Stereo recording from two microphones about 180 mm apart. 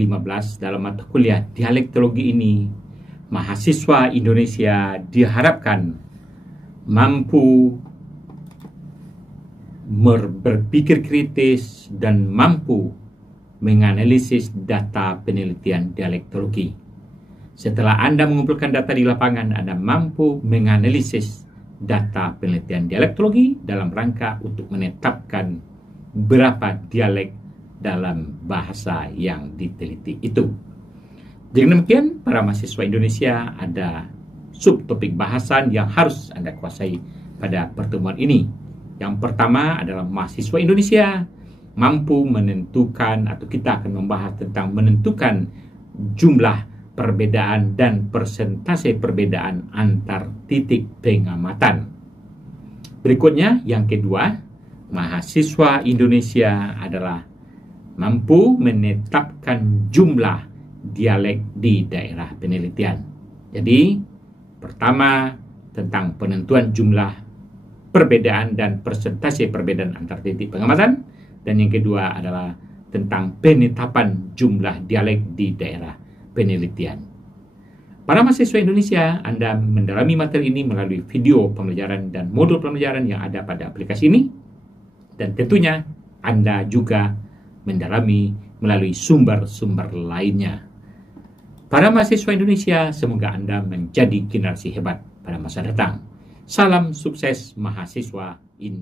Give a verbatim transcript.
lima belas dalam mata kuliah dialektologi ini, mahasiswa Indonesia diharapkan mampu berpikir kritis dan mampu menganalisis data penelitian dialektologi. Setelah Anda mengumpulkan data di lapangan, Anda mampu menganalisis data penelitian dialektologi dalam rangka untuk menetapkan berapa dialek dalam bahasa yang diteliti itu. Dengan demikian, para mahasiswa Indonesia, ada subtopik bahasan yang harus Anda kuasai pada pertemuan ini. Yang pertama adalah mahasiswa Indonesia mampu menentukan, atau kita akan membahas tentang menentukan jumlah perbedaan dan persentase perbedaan antar titik pengamatan. Berikutnya, yang kedua, mahasiswa Indonesia adalah mampu menetapkan jumlah dialek di daerah penelitian. Jadi, pertama tentang penentuan jumlah perbedaan dan persentase perbedaan antar titik pengamatan, dan yang kedua adalah tentang penetapan jumlah dialek di daerah penelitian. Para mahasiswa Indonesia, Anda mendalami materi ini melalui video pembelajaran dan modul pembelajaran yang ada pada aplikasi ini, dan tentunya Anda juga mendalami melalui sumber-sumber lainnya. Para mahasiswa Indonesia, semoga Anda menjadi generasi hebat pada masa datang. Salam sukses mahasiswa Indonesia.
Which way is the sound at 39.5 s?
Centre (ahead or behind).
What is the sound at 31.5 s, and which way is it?
Speech, centre (ahead or behind).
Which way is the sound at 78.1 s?
Centre (ahead or behind).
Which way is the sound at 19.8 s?
Centre (ahead or behind).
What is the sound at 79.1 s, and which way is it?
Speech, centre (ahead or behind).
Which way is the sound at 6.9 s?
Centre (ahead or behind).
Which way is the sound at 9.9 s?
Centre (ahead or behind).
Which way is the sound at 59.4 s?
Centre (ahead or behind).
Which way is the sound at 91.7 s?
Centre (ahead or behind).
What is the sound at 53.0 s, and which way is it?
Speech, centre (ahead or behind).